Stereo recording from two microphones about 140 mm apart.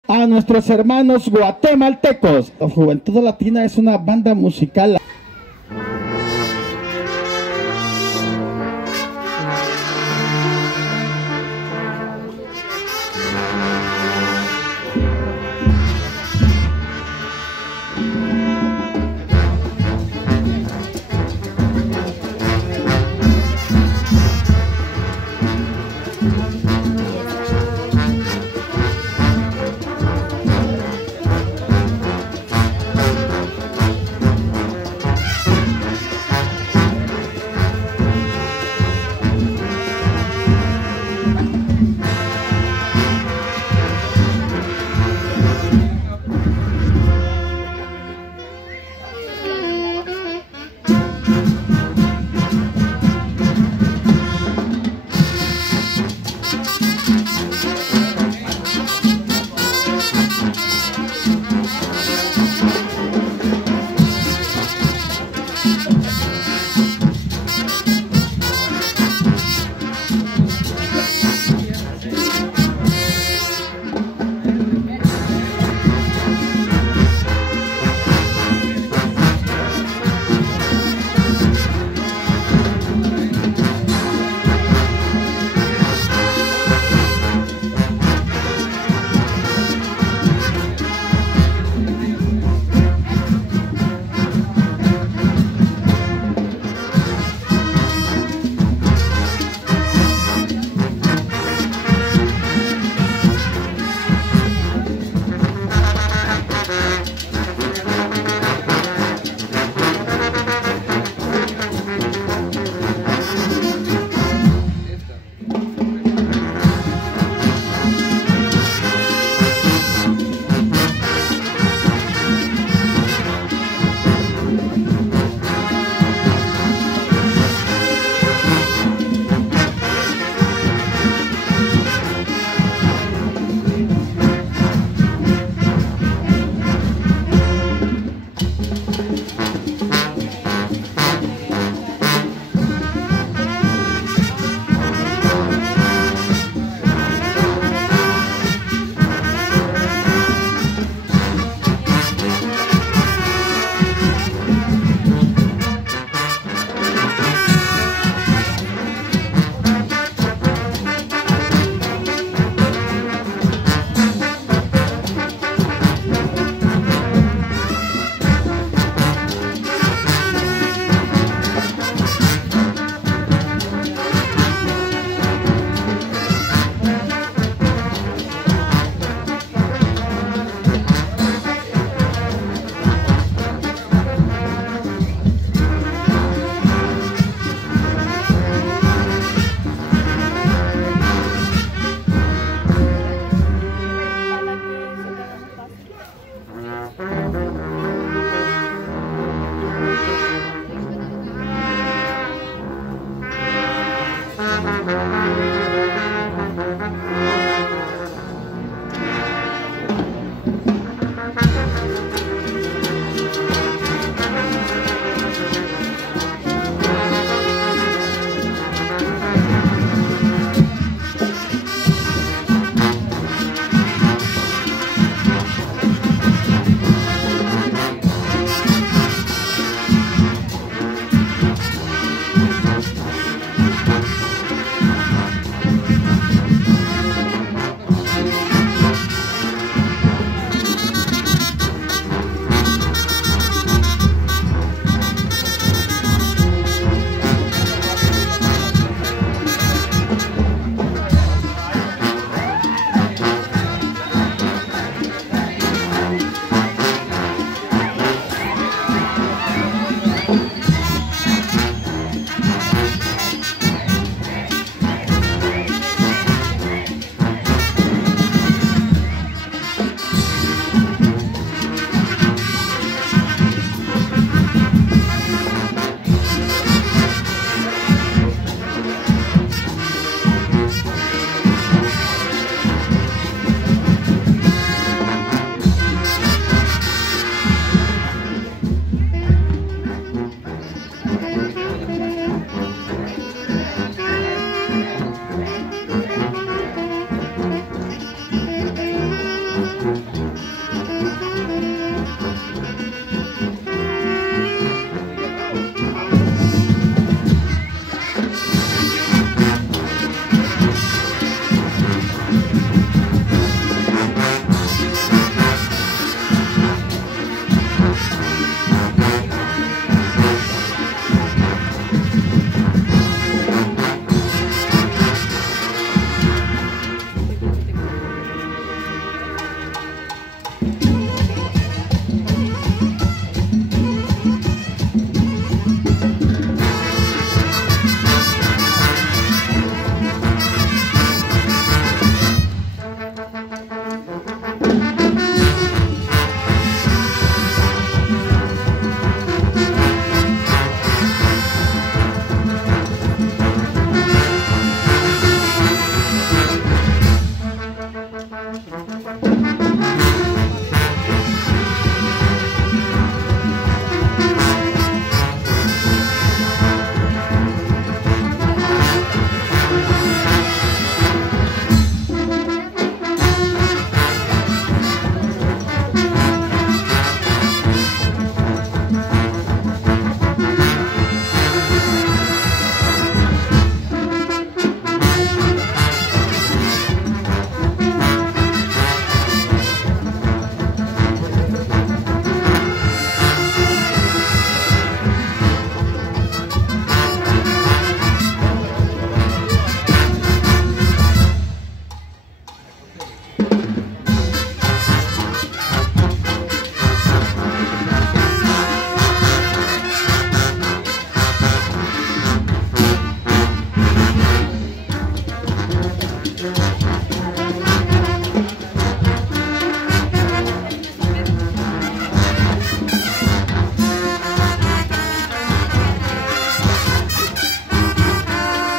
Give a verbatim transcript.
a nuestros hermanos guatemaltecos. Juventud Latina es una banda musical.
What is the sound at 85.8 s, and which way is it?
Music, 25° left (ahead or behind).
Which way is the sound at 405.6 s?
30° left (ahead or behind).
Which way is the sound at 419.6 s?
25° left (ahead or behind).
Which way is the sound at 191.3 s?
25° left (ahead or behind).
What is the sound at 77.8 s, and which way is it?
Music, 25° left (ahead or behind).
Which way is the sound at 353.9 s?
25° left (ahead or behind).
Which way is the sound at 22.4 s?
25° left (ahead or behind).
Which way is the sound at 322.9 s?
25° left (ahead or behind).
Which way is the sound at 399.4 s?
25° left (ahead or behind).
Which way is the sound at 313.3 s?
25° left (ahead or behind).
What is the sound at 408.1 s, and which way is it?
Music, 25° left (ahead or behind).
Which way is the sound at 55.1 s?
30° left (ahead or behind).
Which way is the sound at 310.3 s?
25° left (ahead or behind).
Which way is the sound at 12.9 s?
25° left (ahead or behind).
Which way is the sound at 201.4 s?
15° left (ahead or behind).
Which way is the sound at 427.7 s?
20° left (ahead or behind).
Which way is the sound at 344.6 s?
25° left (ahead or behind).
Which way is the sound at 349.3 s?
25° left (ahead or behind).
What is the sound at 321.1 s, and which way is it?
Music, 25° left (ahead or behind).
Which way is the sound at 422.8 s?
20° left (ahead or behind).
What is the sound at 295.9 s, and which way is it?
Music, 25° left (ahead or behind).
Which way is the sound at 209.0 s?
20° left (ahead or behind).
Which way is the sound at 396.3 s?
25° left (ahead or behind).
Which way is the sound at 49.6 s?
25° left (ahead or behind).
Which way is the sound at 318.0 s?
25° left (ahead or behind).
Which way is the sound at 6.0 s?
25° left (ahead or behind).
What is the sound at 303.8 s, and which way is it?
Music, 20° left (ahead or behind).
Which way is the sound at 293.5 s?
25° left (ahead or behind).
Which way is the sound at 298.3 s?
25° left (ahead or behind).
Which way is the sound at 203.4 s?
15° left (ahead or behind).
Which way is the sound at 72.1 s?
30° left (ahead or behind).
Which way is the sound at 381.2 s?
25° left (ahead or behind).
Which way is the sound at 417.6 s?
30° left (ahead or behind).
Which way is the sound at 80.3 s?
25° left (ahead or behind).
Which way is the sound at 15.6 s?
25° left (ahead or behind).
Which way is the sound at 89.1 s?
25° left (ahead or behind).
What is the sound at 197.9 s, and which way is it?
Music, 20° left (ahead or behind).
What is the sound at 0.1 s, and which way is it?
Speech, 50° right (ahead or behind).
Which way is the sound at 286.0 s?
25° left (ahead or behind).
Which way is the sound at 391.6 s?
25° left (ahead or behind).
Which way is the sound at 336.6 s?
25° left (ahead or behind).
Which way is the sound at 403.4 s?
25° left (ahead or behind).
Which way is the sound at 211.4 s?
25° left (ahead or behind).